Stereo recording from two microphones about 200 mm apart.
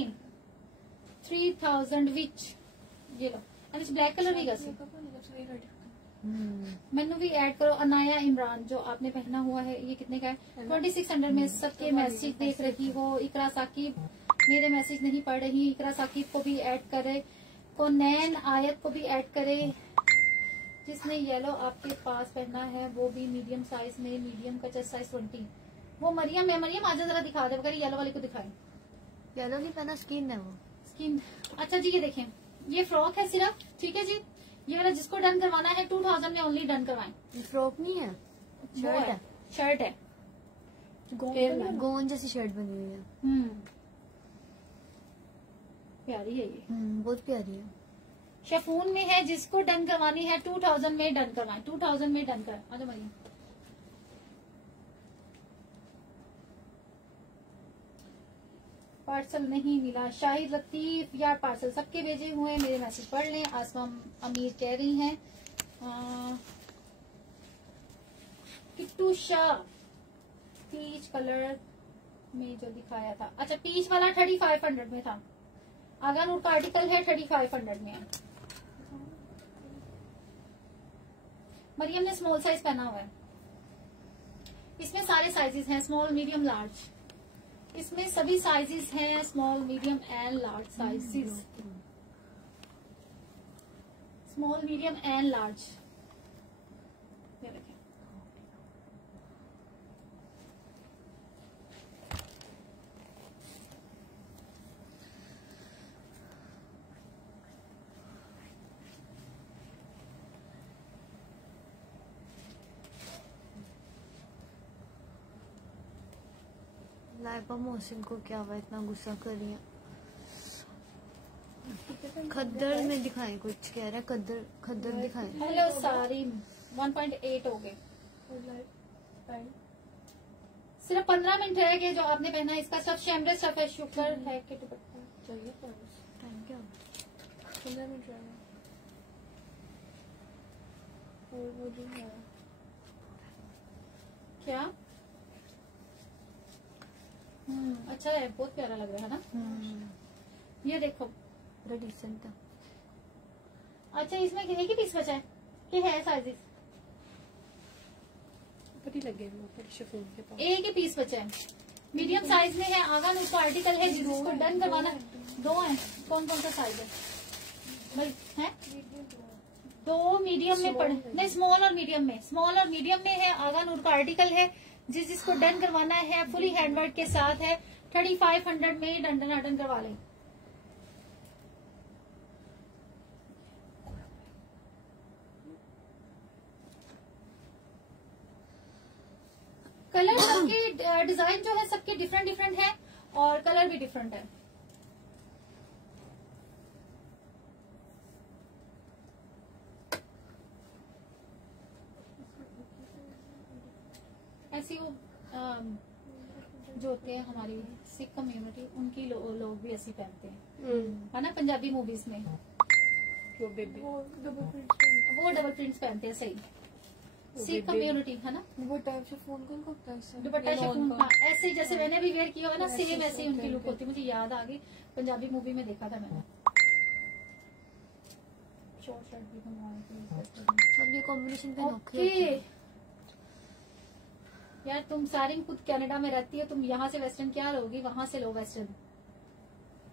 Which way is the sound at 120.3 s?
20° right (ahead or behind).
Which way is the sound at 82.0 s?
25° left (ahead or behind).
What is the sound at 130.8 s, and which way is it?
A woman's voice, 25° left (ahead or behind).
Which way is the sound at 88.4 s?
25° left (ahead or behind).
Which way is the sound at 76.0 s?
25° left (ahead or behind).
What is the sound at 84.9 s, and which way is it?
A woman's voice, 25° left (ahead or behind).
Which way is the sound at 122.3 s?
10° right (ahead or behind).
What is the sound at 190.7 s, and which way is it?
A woman's voice, 25° left (ahead or behind).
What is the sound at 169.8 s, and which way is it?
A woman's voice, 30° left (ahead or behind).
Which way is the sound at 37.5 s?
15° right (ahead or behind).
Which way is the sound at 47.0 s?
20° right (ahead or behind).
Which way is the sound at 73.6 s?
25° left (ahead or behind).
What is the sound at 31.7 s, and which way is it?
A woman's voice, 25° left (ahead or behind).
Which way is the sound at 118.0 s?
15° right (ahead or behind).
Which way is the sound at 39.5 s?
30° left (ahead or behind).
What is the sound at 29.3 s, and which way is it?
A woman's voice, 15° right (ahead or behind).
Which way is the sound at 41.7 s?
15° right (ahead or behind).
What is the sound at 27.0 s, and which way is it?
A woman's voice, 25° left (ahead or behind).